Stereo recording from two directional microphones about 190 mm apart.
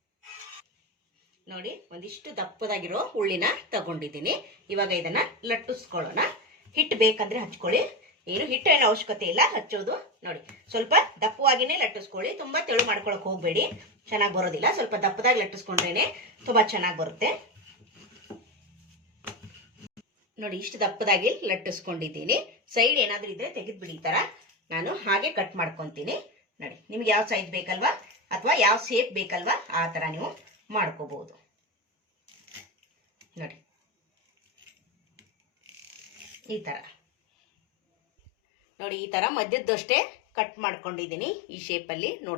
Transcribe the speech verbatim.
ನೋಡಿ ಒಂದಿಷ್ಟು ದಪ್ಪದಾಗಿರೋ ಉಳ್ಳಿನ ತಗೊಂಡಿದ್ದೀನಿ. ಇವಾಗ ಇದನ್ನ ಲಟ್ಟಿಸ್ಕೊಳ್ಳೋಣ. ಹಿಟ್ಟು ಬೇಕಂದ್ರೆ ಹಚ್ಕೊಳ್ಳಿ, ಏನು ಹಿಟ್ಟು ಏನೋ ಅವಶ್ಯಕತೆ ಇಲ್ಲ ಹಚ್ಚೋದು. ನೋಡಿ ಸ್ವಲ್ಪ ದಪ್ಪವಾಗಿನೇ ಲಟ್ಟಿಸ್ಕೊಳ್ಳಿ, ತುಂಬಾ ತೆಳು ಮಾಡ್ಕೊಳಕ್ ಹೋಗ್ಬೇಡಿ, ಚೆನ್ನಾಗಿ ಬರೋದಿಲ್ಲ. ಸ್ವಲ್ಪ ದಪ್ಪದಾಗಿ ಲಟ್ಟಿಸ್ಕೊಂಡ್ರೇನೆ ತುಂಬಾ ಚೆನ್ನಾಗಿ ಬರುತ್ತೆ. ನೋಡಿ ಇಷ್ಟು ದಪ್ಪದಾಗಿ ಲಟ್ಟಿಸ್ಕೊಂಡಿದ್ದೀನಿ. ಸೈಡ್ ಏನಾದ್ರೂ ಇದ್ರೆ ತೆಗೆದ್ಬಿಡಿ. ಈ ತರ ನಾನು ಹಾಗೆ ಕಟ್ ಮಾಡ್ಕೊಂತೀನಿ. ನೋಡಿ ನಿಮ್ಗೆ ಯಾವ ಸೈಜ್ ಬೇಕಲ್ವಾ ಅಥವಾ ಯಾವ ಶೇಪ್ ಬೇಕಲ್ವಾ ಆ ತರ ನೀವು ಮಾಡ್ಕೋಬಹುದು. ನೋಡಿ ಈ ತರ ನೋಡಿ ಈ ತರ ಮಧ್ಯದಷ್ಟೇ ಕಟ್ ಮಾಡ್ಕೊಂಡಿದ್ದೀನಿ ಈ ಶೇಪ್ ಅಲ್ಲಿ ನೋಡಿ.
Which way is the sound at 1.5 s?
55° right (ahead or behind).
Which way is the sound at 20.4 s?
50° right (ahead or behind).